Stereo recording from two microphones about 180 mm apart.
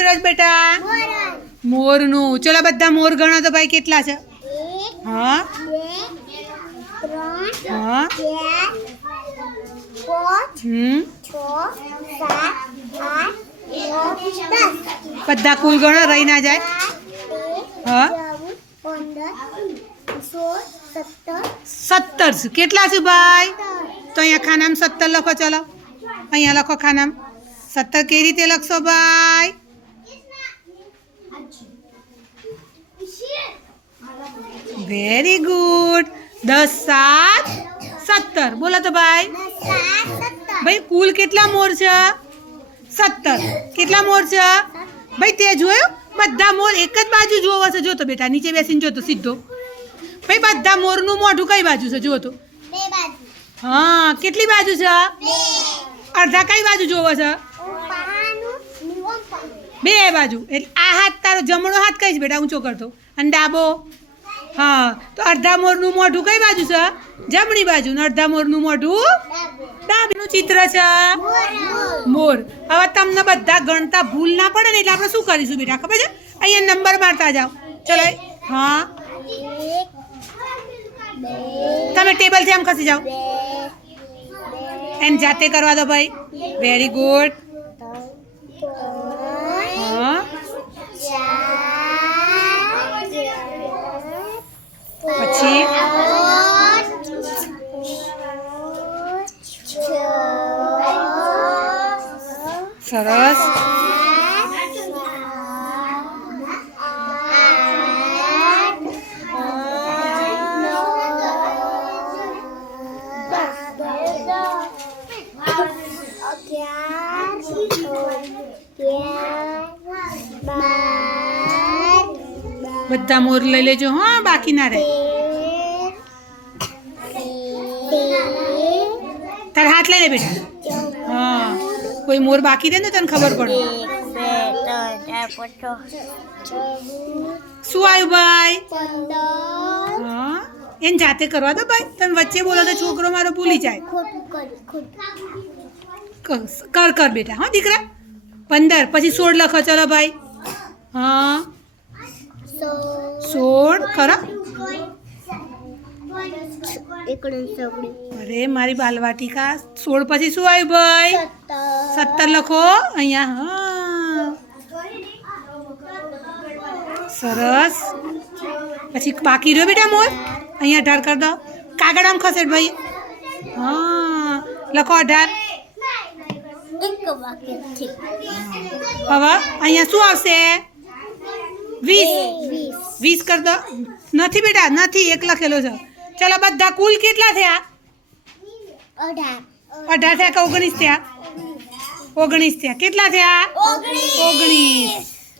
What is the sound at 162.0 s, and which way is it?
A woman's voice, 10° right (ahead or behind).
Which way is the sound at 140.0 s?
10° right (ahead or behind).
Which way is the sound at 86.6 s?
45° left (ahead or behind).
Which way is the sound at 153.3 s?
5° right (ahead or behind).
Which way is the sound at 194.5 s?
35° left (ahead or behind).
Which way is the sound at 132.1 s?
10° right (ahead or behind).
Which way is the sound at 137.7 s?
10° right (ahead or behind).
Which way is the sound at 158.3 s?
10° right (ahead or behind).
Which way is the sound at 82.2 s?
Centre (ahead or behind).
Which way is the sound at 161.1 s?
40° left (ahead or behind).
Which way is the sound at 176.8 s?
25° left (ahead or behind).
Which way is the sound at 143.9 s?
50° left (ahead or behind).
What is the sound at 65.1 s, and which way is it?
A man's voice, 5° right (ahead or behind).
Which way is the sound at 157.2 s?
55° left (ahead or behind).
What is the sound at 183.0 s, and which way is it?
A woman's voice, 10° right (ahead or behind).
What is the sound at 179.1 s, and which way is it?
Speech, 10° right (ahead or behind).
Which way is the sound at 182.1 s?
40° left (ahead or behind).